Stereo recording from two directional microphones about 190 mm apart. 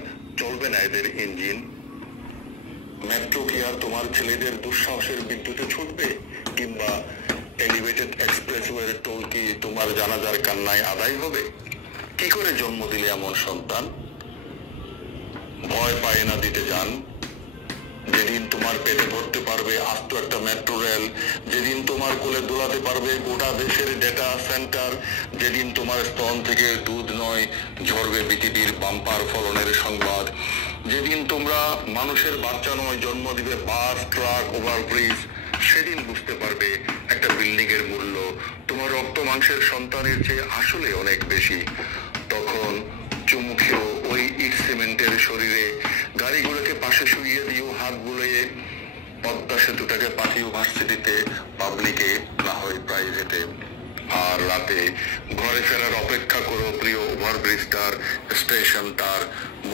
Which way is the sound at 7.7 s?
35° left (ahead or behind).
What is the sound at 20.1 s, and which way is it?
Speech, 35° left (ahead or behind).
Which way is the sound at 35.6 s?
35° left (ahead or behind).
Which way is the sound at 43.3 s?
35° left (ahead or behind).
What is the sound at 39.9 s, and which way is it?
Speech, 40° left (ahead or behind).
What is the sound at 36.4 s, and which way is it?
Speech, 35° left (ahead or behind).